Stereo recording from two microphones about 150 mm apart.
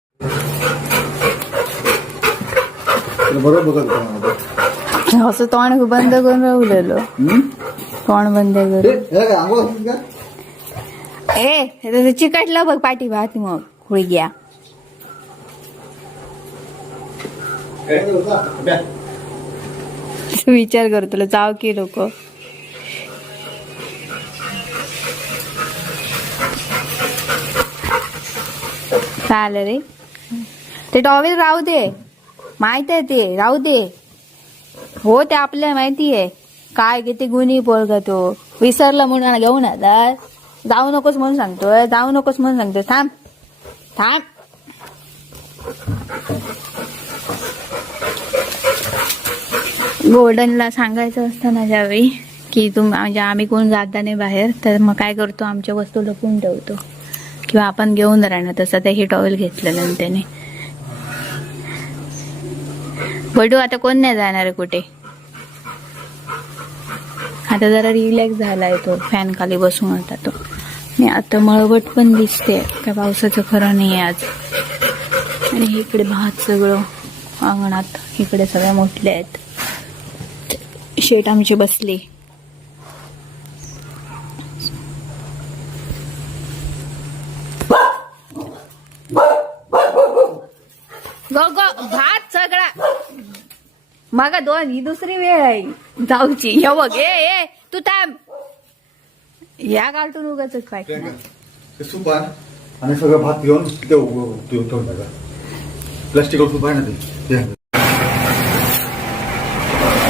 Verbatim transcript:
बरोबर असं तोंड बंद करून राहुलेलो तोंड बंद करून ए चिकटलं बघ पाठी भात मग खुळी घ्या विचार करतो जाव की लोक चालेल रे ते टॉवेल राहू दे माहित आहे ते राहू दे हो ते आपल्याला माहिती आहे काय किती गुन्ही पोरगा तो विसरला म्हणून घेऊन आता जाऊ नकोस म्हणून सांगतोय जाऊ नकोस म्हणून सांगतोय थांब थांब गोल्डनला सांगायचं असतं ना ज्यावेळी की तुम्ही म्हणजे आम्ही कोण जाता नाही बाहेर तर मग काय करतो आमच्या वस्तू लपवून ठेवतो किंवा आपण घेऊन राहणार तसं ते हे टॉवेल घेतलेलं त्याने बडू आता कोण नाही जाणार आहे कुठे आता जरा रिलॅक्स झालाय तो फॅन खाली बसून होता तो आणि आता मळवट पण दिसते काय पावसाचं खरं नाही आज आणि इकडे भात सगळं अंगणात इकडे सगळ्या मोठले आहेत शेट आमची बसली गो गो भात सगळा मग दोन ही दुसरी वेळ आहे जाऊची हे बघ ए ए तू थांब या कार्टून उगाच काय सूप आणि सगळं भात घेऊन ठेवून टाका प्लास्टिक सूप आहे ना ते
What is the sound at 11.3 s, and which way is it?
A woman's voice, 15° left (ahead or behind).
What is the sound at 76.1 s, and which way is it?
Speech, 25° right (ahead or behind).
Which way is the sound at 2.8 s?
10° left (ahead or behind).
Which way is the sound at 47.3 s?
30° left (ahead or behind).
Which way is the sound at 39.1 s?
50° left (ahead or behind).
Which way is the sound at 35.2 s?
15° left (ahead or behind).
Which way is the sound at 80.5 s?
40° left (ahead or behind).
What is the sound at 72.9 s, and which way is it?
Speech, 20° left (ahead or behind).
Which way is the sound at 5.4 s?
15° left (ahead or behind).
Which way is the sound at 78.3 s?
50° right (ahead or behind).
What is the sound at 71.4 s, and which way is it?
Speech, 35° left (ahead or behind).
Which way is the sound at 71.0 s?
20° left (ahead or behind).